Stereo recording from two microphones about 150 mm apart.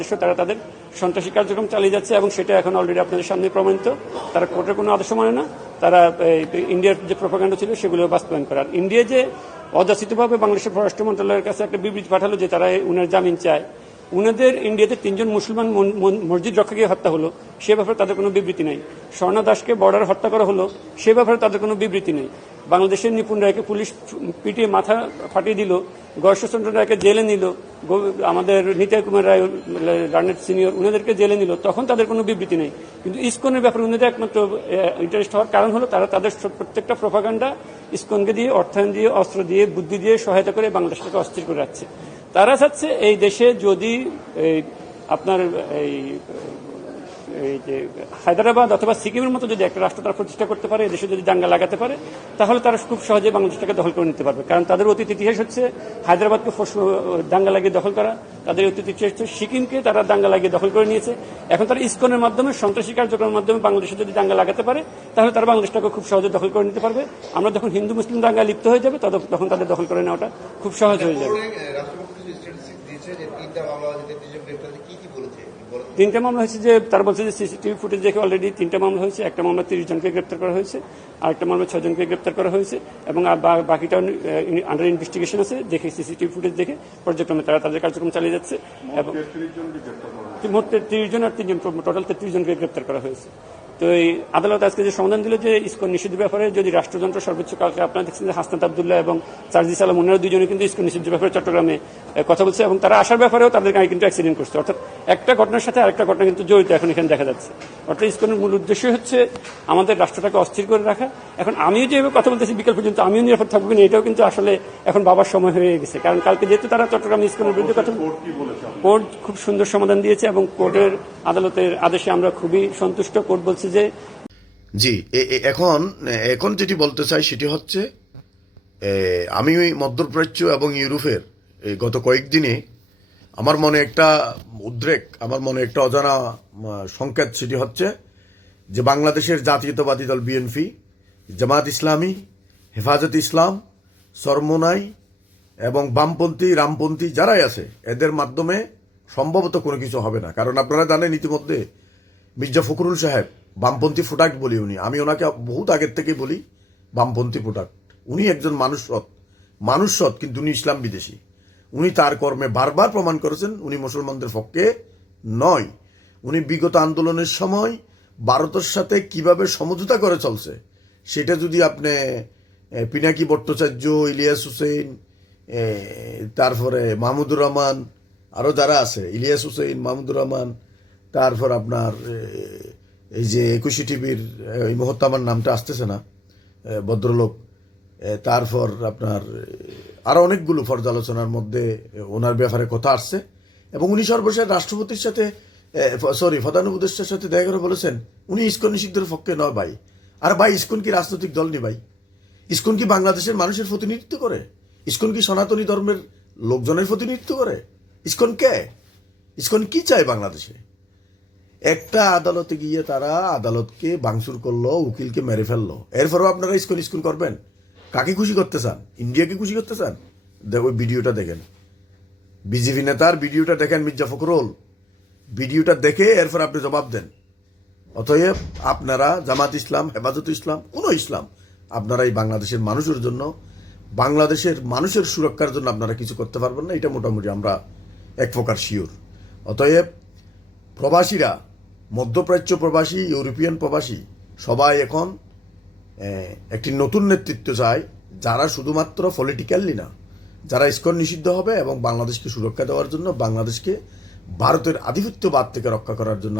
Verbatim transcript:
তারা তাদের সন্ত্রাসী কার্যক্রম চালিয়ে যাচ্ছে এবং সেটা এখন অলরেডি আপনাদের সামনে প্রমাণিত। তারা কোর্টের কোনো আদেশ মানে না, তারা ইন্ডিয়ার যে প্রোপাগান্ডা ছিল সেগুলো বাস্তবায়ন করার। ইন্ডিয়া যে অযাচিতভাবে বাংলাদেশের পররাষ্ট্র মন্ত্রণালয়ের কাছে একটা বিবৃতি পাঠালো যে তারা উনার জামিন চায়, উনাদের ইন্ডিয়াতে তিনজন মুসলমান মসজিদ রক্ষাকে হত্যা হলো সে ব্যাপারে তাদের কোনো বিবৃতি নেই। স্বর্ণা দাসকে বর্ডার হত্যা করা হলো সে ব্যাপারে তাদের কোনো বিবৃতি নেই। বাংলাদেশের নিপুণ রায়কে পুলিশ পিটিয়ে মাথা ফাটিয়ে দিল, গর্ষচন্দ্র রায়কে জেলে নিল, আমাদের নিতাই কুমার রায় লার্নেড সিনিয়র উনাদেরকে জেলে নিল, তখন তাদের কোনো বিবৃতি নেই। কিন্তু ইসকনের ব্যাপারে উনাদের একমাত্র ইন্টারেস্ট হওয়ার কারণ হলো তারা তাদের প্রত্যেকটা প্রোপাগান্ডা ইসকনকে দিয়ে, অর্থায়ন দিয়ে, অস্ত্র দিয়ে, বুদ্ধি দিয়ে সহায়তা করে বাংলাদেশটাকে অস্থির করে রাখছে। তারা চাচ্ছে এই দেশে যদি আপনার এই এই যে হায়দ্রাবাদ অথবা সিকিমের মতো যদি একটা রাষ্ট্র তারা প্রতিষ্ঠা করতে পারে, এই দেশে যদি দাঙ্গা লাগাতে পারে, তাহলে তারা খুব সহজে বাংলাদেশটাকে দখল করে নিতে পারবে। কারণ তাদের অতীত ইতিহাস হচ্ছে হায়দ্রাবাদকে দাঙ্গা লাগিয়ে দখল করা, তাদের অতীত ইতিহাস হচ্ছে সিকিমকে তারা দাঙ্গা লাগিয়ে দখল করে নিয়েছে। এখন তারা ইসকনের মাধ্যমে, সন্ত্রাসী কার্যক্রমের মাধ্যমে বাংলাদেশে যদি দাঙ্গা লাগাতে পারে, তাহলে তারা বাংলাদেশটাকে খুব সহজে দখল করে নিতে পারবে। আমরা যখন হিন্দু মুসলিম দাঙ্গা লিপ্ত হয়ে যাবে তখন তাদের দখল করে নেওয়াটা খুব সহজ হয়ে যাবে। তিনটা মামলা হয়েছে, যে তারা বলছে যে সিসিটিভি ফুটেজ দেখে অলরেডি তিনটা মামলা হয়েছে। একটা মামলা তিরিশ জনকে গ্রেপ্তার করা হয়েছে, আর একটা মামলা ছয় জনকে গ্রেপ্তার করা হয়েছে এবং বাকিটা আন্ডার ইনভেস্টিগেশন আছে। দেখে সিসিটিভি ফুটেজ দেখে পর্যায়ক্রমে তারা তাদের কার্যক্রম চালিয়ে যাচ্ছে এবং মোট তিরিশ জন আর তিনজন টোটাল তেত্রিশ জনকে গ্রেপ্তার করা হয়েছে। তো এই আদালত আজকে যে সমাধান দিল যে ইসকন নিষিদ্ধ ব্যাপারে যদি রাষ্ট্রযন্ত্র সর্বোচ্চ, কালকে আপনারা দেখছেন যে হাসনাত আবদুল্লাহ এবং সার্জিস আলম ওনারা দুজনে কিন্তু ইসকন নিষিদ্ধ ব্যাপারে চট্টগ্রামে কথা বলছে এবং তারা আসার ব্যাপারেও তাদের গাড়ি কিন্তু অ্যাক্সিডেন্ট করছে। অর্থাৎ একটা ঘটনার সাথে আরেকটা ঘটনা কিন্তু জড়িত এখন এখানে দেখা যাচ্ছে। অর্থাৎ ইসকনের মূল উদ্দেশ্য হচ্ছে আমাদের রাষ্ট্রটাকে অস্থির করে রাখা। এখন আমিও যেভাবে কথা বলতেছি বিকেল পর্যন্ত আমিও নিরাপদ থাকবো না, এটাও কিন্তু আসলে এখন বাবার সময় হয়ে গেছে। কারণ কালকে যেহেতু তারা চট্টগ্রাম ইসকনের বিরুদ্ধে কথা, কোর্ট খুব সুন্দর সমাধান দিয়েছে এবং কোর্টের আদালতের আদেশে আমরা খুবই সন্তুষ্ট। কোর্ট বলছে যে জি এখন এখন যেটি বলতে চাই সেটি হচ্ছে আমি মধ্যপ্রাচ্য এবং ইউরোপের গত কয়েকদিনে আমার মনে একটা উদ্রেক, আমার মনে একটা অজানা সংকেত, সেটি হচ্ছে যে বাংলাদেশের জাতীয়তাবাদী দল বিএনপি, জামাত ইসলামী, হেফাজত ইসলাম, চরমোনাই এবং বামপন্থী রামপন্থী যারাই আছে এদের মাধ্যমে সম্ভবত কোনো কিছু হবে না। কারণ আপনারা জানেন ইতিমধ্যে মির্জা ফখরুল সাহেব বামপন্থী প্রোডাক্ট বলি উনি, আমি ওনাকে বহুত আগের থেকেই বলি বামপন্থী প্রোডাক্ট। উনি একজন মানুষ সৎ, মানুষ সৎ, কিন্তু উনি ইসলাম বিদেশী। উনি তার কর্মে বারবার প্রমাণ করেছেন উনি মুসলমানদের পক্ষে নয়। উনি বিগত আন্দোলনের সময় ভারতের সাথে কিভাবে সমঝোতা করে চলছে সেটা যদি আপনি পিনাকি ভট্টাচার্য, ইলিয়াস হুসেন, তারপরে মাহমুদুর রহমান, আরও যারা আছে, ইলিয়াস হুসেন, মাহমুদুর রহমান, তারপর আপনার এই যে একুশে টিভির এই মুহূর্তে আমার নামটা আসতেছে না ভদ্রলোক, তারপর আপনার আরও অনেকগুলো পর্যালোচনার মধ্যে ওনার ব্যাপারে কথা আসছে এবং উনি সর্বশেষ রাষ্ট্রপতির সাথে সরি প্রধান উপদেষ্টার সাথে দেখা করে বলেছেন উনি ইসকন নিষিদ্ধের পক্ষে নয় ভাই। আর ভাই ইসকন কি রাজনৈতিক দল নেই ভাই? ইসকন কি বাংলাদেশের মানুষের প্রতিনিধিত্ব করে? ইসকন কি সনাতনী ধর্মের লোকজনের প্রতিনিধিত্ব করে? ইসকন কে? ইসকন কি চায় বাংলাদেশে? একটা আদালতে গিয়ে তারা আদালতকে ভাঙচুর করলো, উকিলকে মেরে ফেললো, এরপরেও আপনারা ইসকন ইসকন করবেন? কাকে খুশি করতে চান? ইন্ডিয়াকে খুশি করতে চান? দেখো ভিডিওটা দেখেন, বিজেপি নেতার ভিডিওটা দেখেন, মির্জা ফখরুল ভিডিওটা দেখে এরপর আপনি জবাব দেন। অতএব আপনারা জামাত ইসলাম, হেফাজত ইসলাম, কোনো ইসলাম, আপনারা এই বাংলাদেশের মানুষের জন্য, বাংলাদেশের মানুষের সুরক্ষার জন্য আপনারা কিছু করতে পারবেন না, এটা মোটামুটি আমরা এক প্রকার শিওর। অতএব প্রবাসীরা, মধ্যপ্রাচ্য প্রবাসী, ইউরোপিয়ান প্রবাসী সবাই এখন একটি নতুন নেতৃত্ব চায়, যারা শুধুমাত্র পলিটিক্যালি না, যারা ইসকন নিষিদ্ধ হবে এবং বাংলাদেশকে সুরক্ষা দেওয়ার জন্য, বাংলাদেশকে ভারতের আধিপত্যবাদ থেকে রক্ষা করার জন্য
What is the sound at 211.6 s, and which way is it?
A man's voice, 20° left (ahead or behind).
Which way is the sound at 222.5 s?
20° left (ahead or behind).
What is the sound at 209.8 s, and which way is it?
A man's voice, 20° left (ahead or behind).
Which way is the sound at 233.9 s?
20° left (ahead or behind).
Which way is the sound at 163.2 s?
20° left (ahead or behind).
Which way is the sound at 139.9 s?
15° left (ahead or behind).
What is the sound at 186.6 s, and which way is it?
Speech, 25° left (ahead or behind).